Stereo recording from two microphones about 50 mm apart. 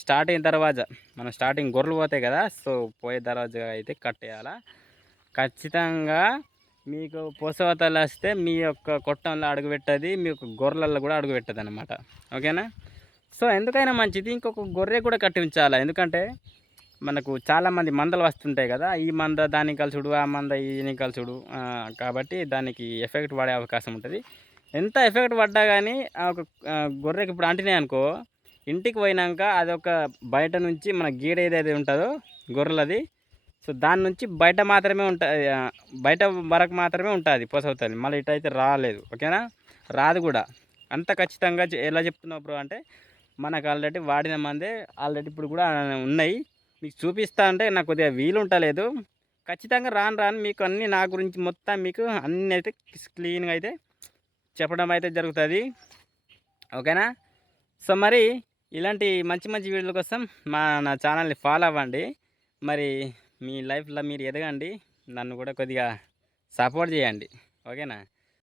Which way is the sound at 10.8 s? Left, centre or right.
Left.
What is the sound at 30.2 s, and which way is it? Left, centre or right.
Speech, centre.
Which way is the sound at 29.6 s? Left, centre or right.
Left.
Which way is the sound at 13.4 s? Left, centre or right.
Left.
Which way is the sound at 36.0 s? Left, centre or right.
Centre.